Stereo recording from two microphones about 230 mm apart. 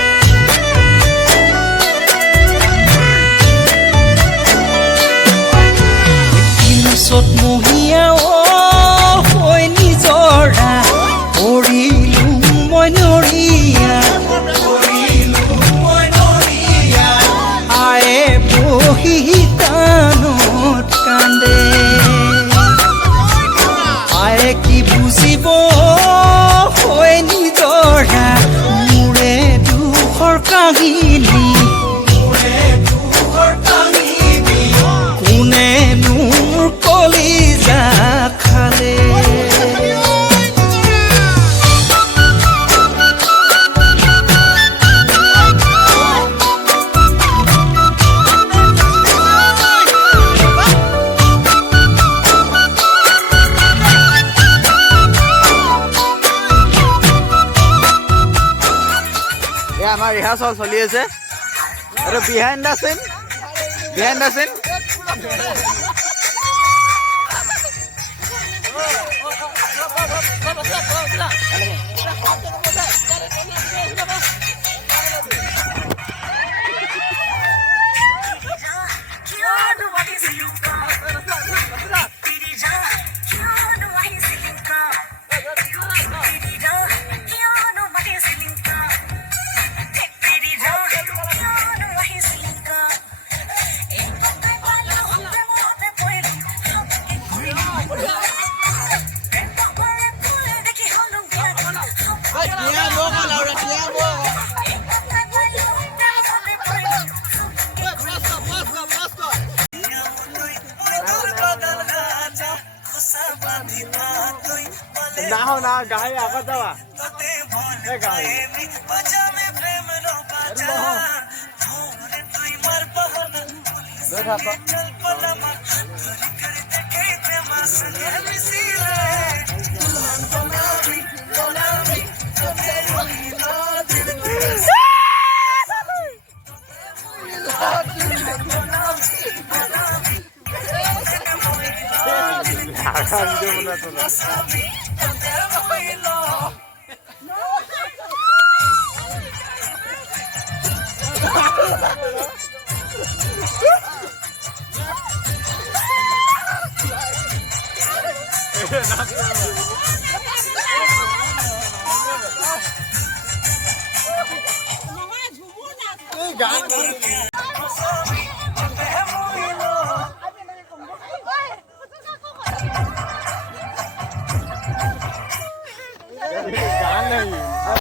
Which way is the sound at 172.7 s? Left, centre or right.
Centre.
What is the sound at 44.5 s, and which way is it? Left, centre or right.
Music, centre.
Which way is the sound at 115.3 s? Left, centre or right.
Left.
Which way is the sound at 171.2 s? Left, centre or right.
Centre.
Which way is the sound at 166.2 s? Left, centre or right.
Centre.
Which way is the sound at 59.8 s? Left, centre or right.
Centre.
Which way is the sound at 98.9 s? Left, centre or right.
Left.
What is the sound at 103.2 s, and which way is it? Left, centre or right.
Music, right.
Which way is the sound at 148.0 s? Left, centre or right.
Centre.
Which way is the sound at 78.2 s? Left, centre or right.
Left.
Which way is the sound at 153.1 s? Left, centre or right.
Left.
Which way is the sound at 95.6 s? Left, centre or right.
Left.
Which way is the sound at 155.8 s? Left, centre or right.
Centre.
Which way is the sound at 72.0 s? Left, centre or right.
Left.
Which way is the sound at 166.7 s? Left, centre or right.
Left.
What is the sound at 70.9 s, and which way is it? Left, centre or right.
Music, left.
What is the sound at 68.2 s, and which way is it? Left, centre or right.
Music, left.